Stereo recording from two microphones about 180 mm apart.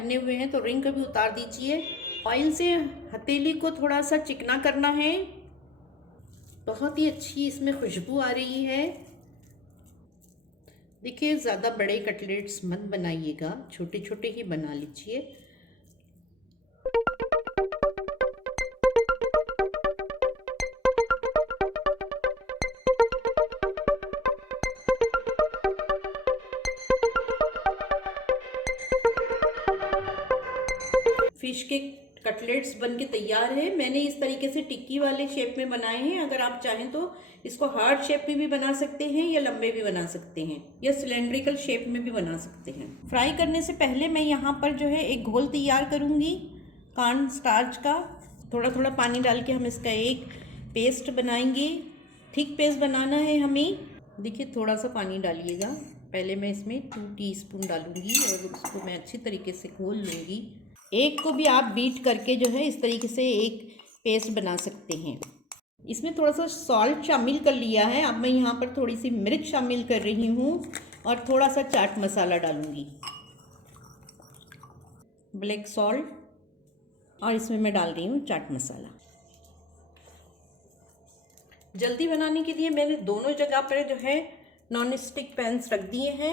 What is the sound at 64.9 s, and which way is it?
A woman's voice, 40° left (ahead or behind).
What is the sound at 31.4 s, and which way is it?
A woman's voice, 45° left (ahead or behind).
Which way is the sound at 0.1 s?
50° left (ahead or behind).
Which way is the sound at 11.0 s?
55° left (ahead or behind).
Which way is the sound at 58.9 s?
60° left (ahead or behind).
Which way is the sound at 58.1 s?
35° left (ahead or behind).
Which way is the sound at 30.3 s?
15° left (ahead or behind).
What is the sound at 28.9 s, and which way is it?
Music, 60° right (ahead or behind).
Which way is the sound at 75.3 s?
40° left (ahead or behind).